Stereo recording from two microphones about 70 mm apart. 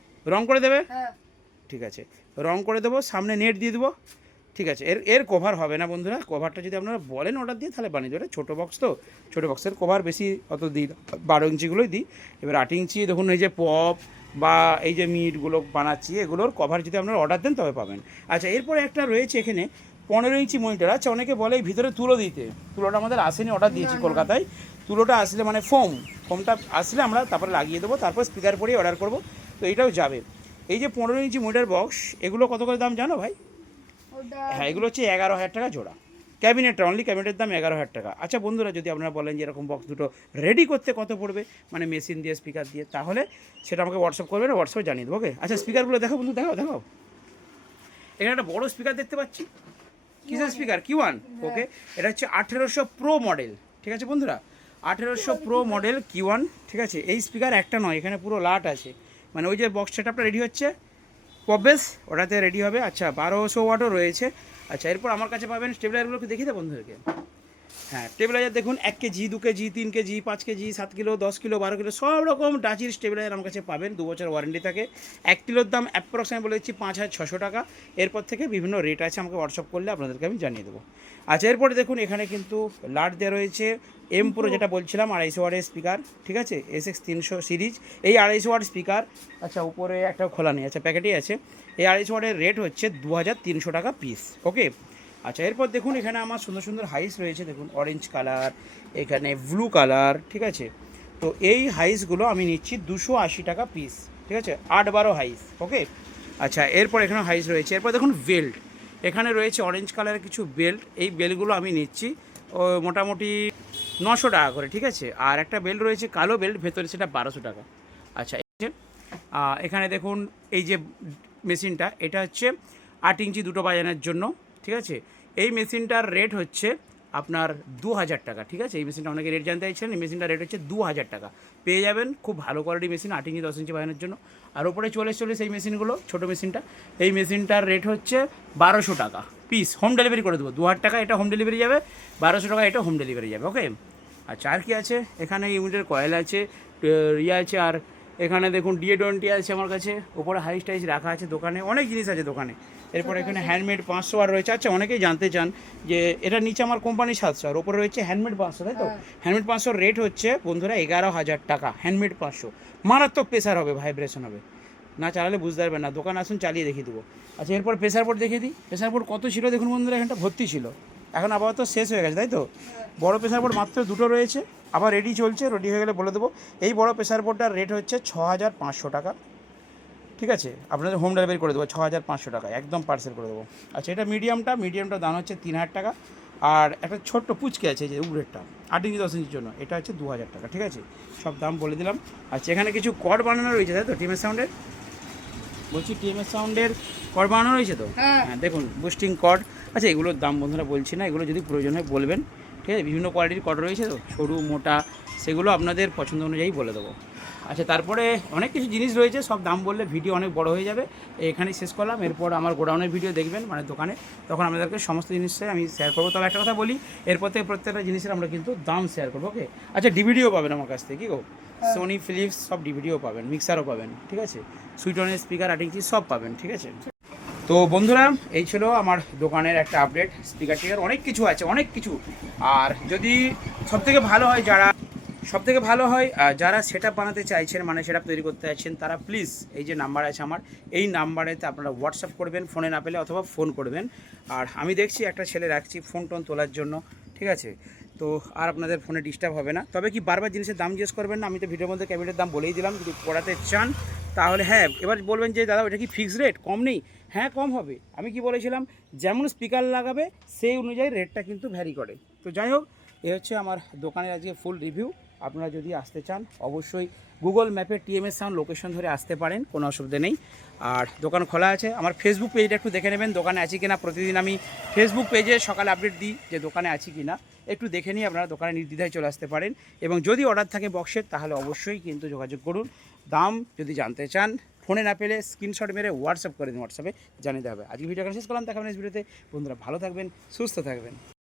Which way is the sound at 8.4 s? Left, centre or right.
Centre.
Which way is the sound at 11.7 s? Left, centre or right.
Right.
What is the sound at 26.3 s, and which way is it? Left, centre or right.
Speech, right.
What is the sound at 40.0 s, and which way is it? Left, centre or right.
Speech, right.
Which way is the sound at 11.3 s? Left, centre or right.
Right.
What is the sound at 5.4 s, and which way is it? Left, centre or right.
Speech, right.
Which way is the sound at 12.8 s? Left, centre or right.
Right.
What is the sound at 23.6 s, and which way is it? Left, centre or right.
Speech, centre.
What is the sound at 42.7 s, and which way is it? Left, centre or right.
Speech, right.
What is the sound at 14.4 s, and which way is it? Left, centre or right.
Speech, right.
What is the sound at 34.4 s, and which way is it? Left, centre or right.
Speech, centre.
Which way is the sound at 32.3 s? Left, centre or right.
Centre.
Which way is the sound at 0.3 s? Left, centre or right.
Right.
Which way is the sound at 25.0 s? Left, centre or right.
Right.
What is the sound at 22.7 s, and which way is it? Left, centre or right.
Speech, centre.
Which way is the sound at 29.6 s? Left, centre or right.
Right.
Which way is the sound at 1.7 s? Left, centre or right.
Right.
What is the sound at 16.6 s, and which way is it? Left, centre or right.
Speech, right.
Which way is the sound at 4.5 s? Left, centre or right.
Right.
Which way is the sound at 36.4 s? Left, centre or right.
Right.